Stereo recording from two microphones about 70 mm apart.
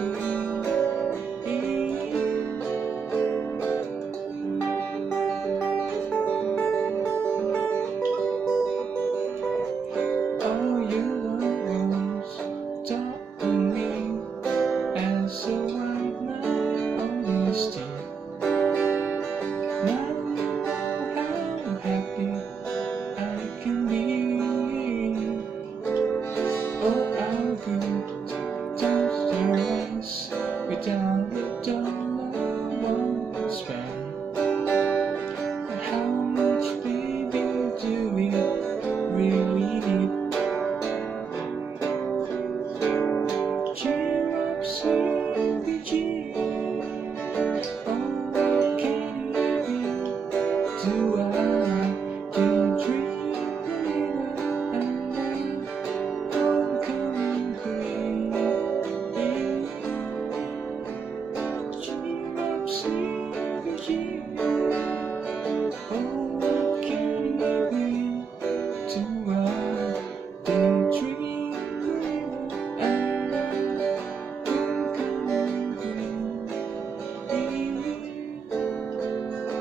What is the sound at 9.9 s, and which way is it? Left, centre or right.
Music, left.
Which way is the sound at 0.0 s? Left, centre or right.
Left.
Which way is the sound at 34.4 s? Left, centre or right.
Left.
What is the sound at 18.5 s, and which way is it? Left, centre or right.
Music, centre.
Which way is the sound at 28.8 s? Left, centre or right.
Centre.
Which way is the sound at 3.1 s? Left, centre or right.
Left.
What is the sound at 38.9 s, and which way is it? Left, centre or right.
Music, centre.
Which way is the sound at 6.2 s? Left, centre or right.
Left.